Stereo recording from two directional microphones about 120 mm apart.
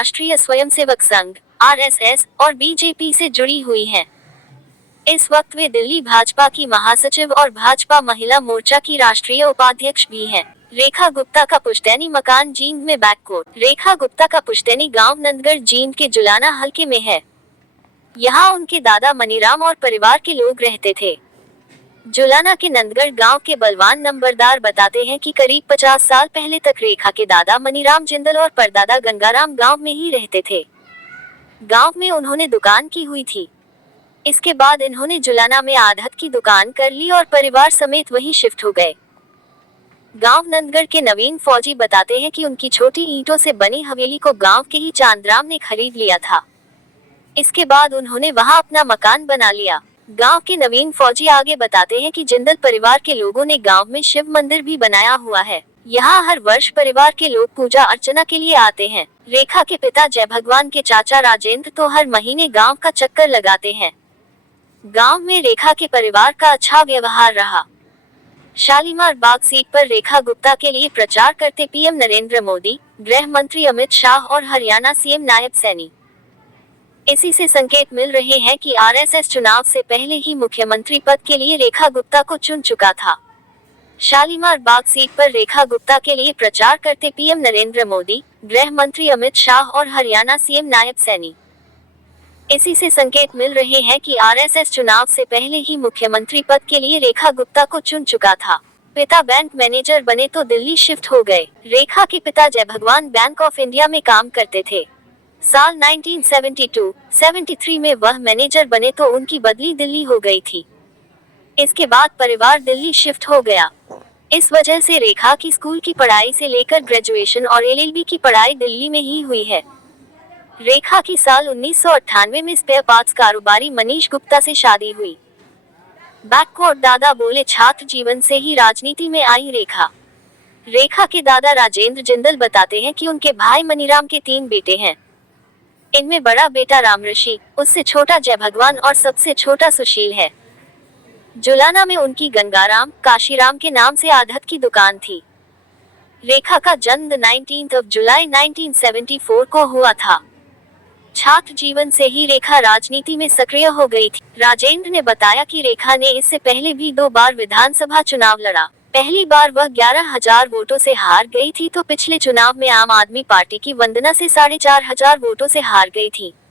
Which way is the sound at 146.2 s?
20° left (ahead or behind).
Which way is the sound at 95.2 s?
20° left (ahead or behind).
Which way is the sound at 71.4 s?
20° left (ahead or behind).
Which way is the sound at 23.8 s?
20° left (ahead or behind).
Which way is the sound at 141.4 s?
20° left (ahead or behind).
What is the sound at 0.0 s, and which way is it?
A woman's voice, 15° left (ahead or behind).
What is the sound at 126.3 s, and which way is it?
A woman's voice, 15° left (ahead or behind).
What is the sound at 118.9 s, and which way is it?
A woman's voice, 20° left (ahead or behind).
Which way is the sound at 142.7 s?
15° left (ahead or behind).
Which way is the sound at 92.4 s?
20° left (ahead or behind).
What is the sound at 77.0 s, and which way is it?
Speech, 20° left (ahead or behind).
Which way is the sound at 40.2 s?
15° left (ahead or behind).